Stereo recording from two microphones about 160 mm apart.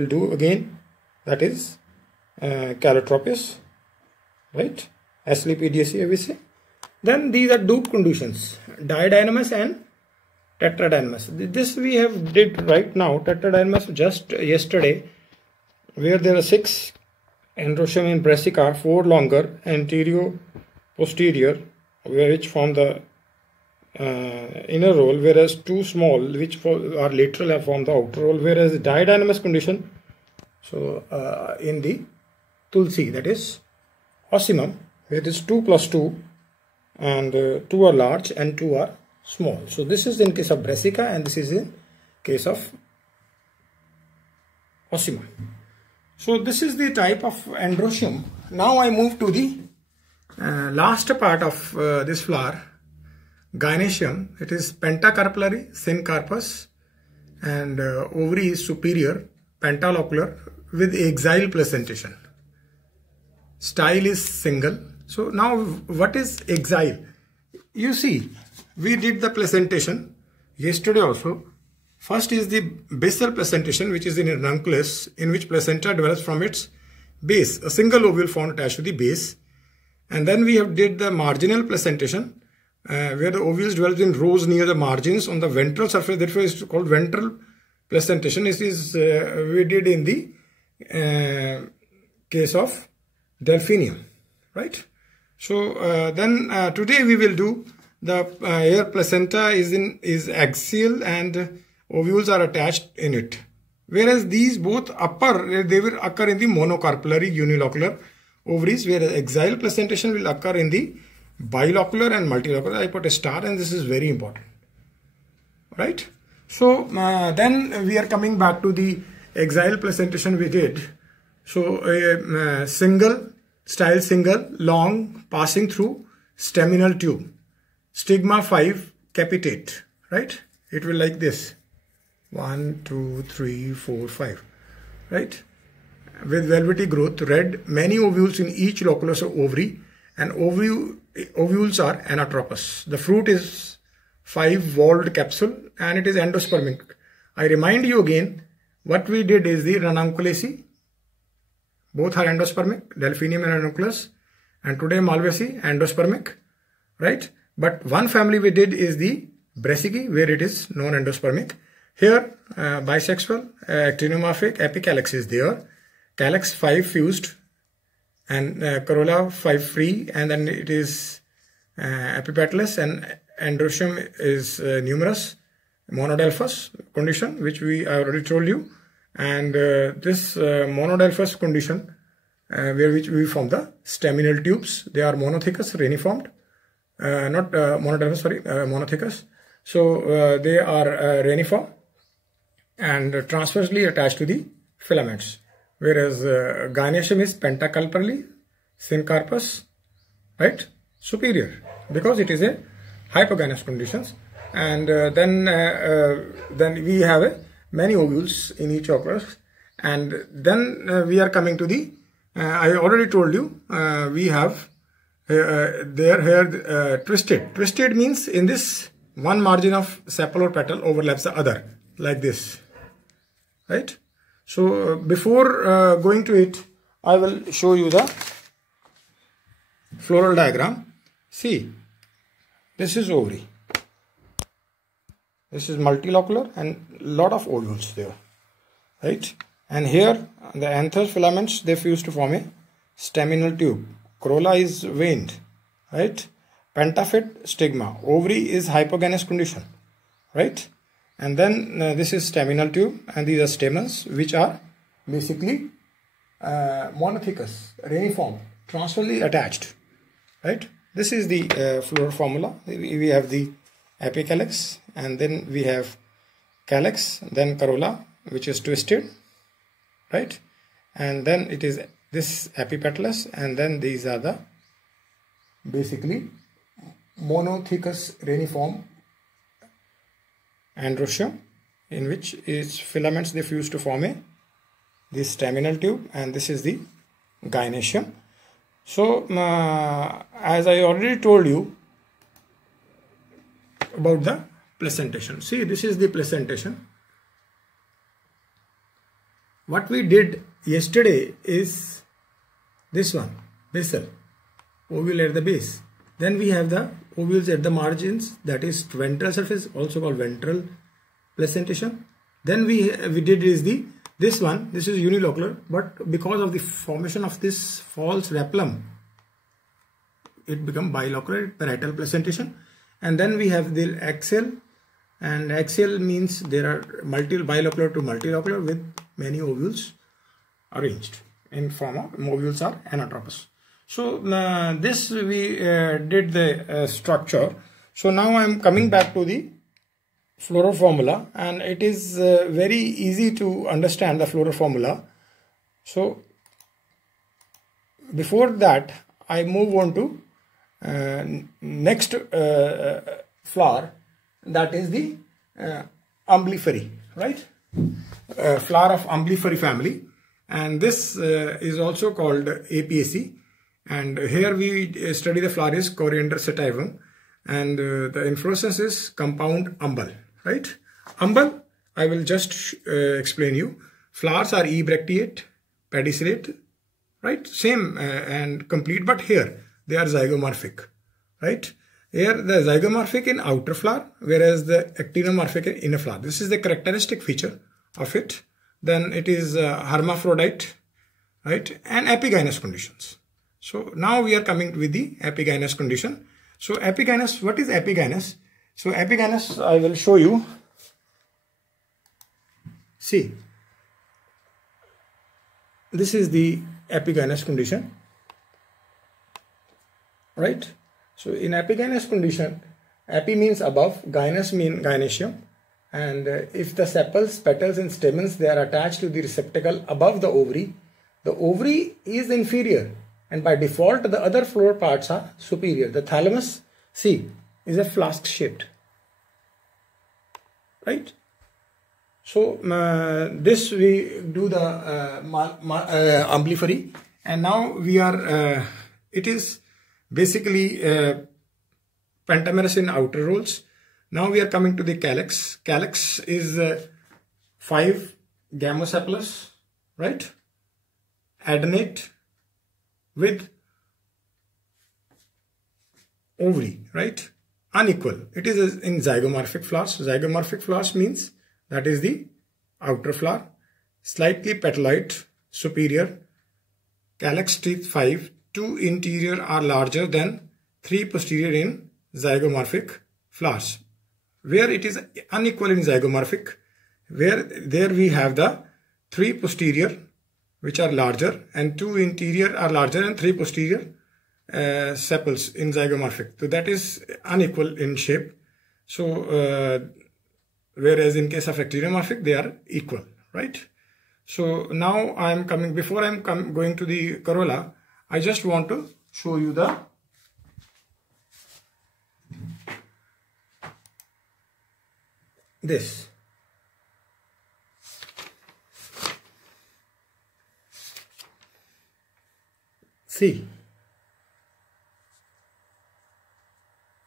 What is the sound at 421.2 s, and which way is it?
Speech, 20° left (ahead or behind).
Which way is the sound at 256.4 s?
15° left (ahead or behind).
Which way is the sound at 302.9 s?
10° left (ahead or behind).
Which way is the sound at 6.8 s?
10° left (ahead or behind).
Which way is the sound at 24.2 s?
5° left (ahead or behind).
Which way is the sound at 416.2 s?
20° left (ahead or behind).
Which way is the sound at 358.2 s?
Centre (ahead or behind).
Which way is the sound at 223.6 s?
Centre (ahead or behind).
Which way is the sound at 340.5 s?
10° left (ahead or behind).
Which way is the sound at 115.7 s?
Centre (ahead or behind).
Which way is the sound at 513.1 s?
Centre (ahead or behind).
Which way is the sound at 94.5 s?
10° left (ahead or behind).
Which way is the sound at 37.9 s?
10° left (ahead or behind).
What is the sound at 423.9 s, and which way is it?
Speech, 20° left (ahead or behind).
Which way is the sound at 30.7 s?
20° left (ahead or behind).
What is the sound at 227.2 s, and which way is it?
Speech, 10° right (ahead or behind).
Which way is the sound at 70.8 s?
10° left (ahead or behind).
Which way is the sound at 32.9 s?
10° left (ahead or behind).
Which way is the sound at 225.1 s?
10° right (ahead or behind).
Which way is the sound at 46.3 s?
10° left (ahead or behind).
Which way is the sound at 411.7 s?
25° left (ahead or behind).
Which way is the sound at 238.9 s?
Centre (ahead or behind).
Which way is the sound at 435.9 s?
25° left (ahead or behind).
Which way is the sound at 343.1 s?
Centre (ahead or behind).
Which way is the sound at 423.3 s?
Centre (ahead or behind).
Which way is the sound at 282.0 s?
Centre (ahead or behind).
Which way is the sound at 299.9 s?
10° left (ahead or behind).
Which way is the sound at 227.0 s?
30° right (ahead or behind).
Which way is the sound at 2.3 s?
10° left (ahead or behind).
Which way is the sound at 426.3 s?
Centre (ahead or behind).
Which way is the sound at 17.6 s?
5° left (ahead or behind).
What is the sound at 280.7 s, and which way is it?
Speech, centre (ahead or behind).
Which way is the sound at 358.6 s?
10° right (ahead or behind).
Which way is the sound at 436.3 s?
5° right (ahead or behind).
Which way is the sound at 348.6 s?
Centre (ahead or behind).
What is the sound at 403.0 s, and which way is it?
Speech, 5° left (ahead or behind).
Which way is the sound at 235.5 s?
5° right (ahead or behind).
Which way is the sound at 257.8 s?
10° left (ahead or behind).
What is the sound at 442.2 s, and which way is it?
Speech, 5° right (ahead or behind).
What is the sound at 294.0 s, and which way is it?
Speech, centre (ahead or behind).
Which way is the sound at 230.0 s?
10° left (ahead or behind).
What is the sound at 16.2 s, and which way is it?
Speech, 30° left (ahead or behind).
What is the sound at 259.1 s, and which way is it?
Speech, 5° left (ahead or behind).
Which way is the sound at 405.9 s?
Centre (ahead or behind).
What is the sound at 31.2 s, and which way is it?
Speech, 30° left (ahead or behind).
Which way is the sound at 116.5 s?
20° left (ahead or behind).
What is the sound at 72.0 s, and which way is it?
Speech, centre (ahead or behind).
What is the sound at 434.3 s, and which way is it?
Speech, 20° left (ahead or behind).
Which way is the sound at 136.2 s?
5° right (ahead or behind).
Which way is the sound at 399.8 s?
30° right (ahead or behind).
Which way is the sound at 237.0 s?
15° left (ahead or behind).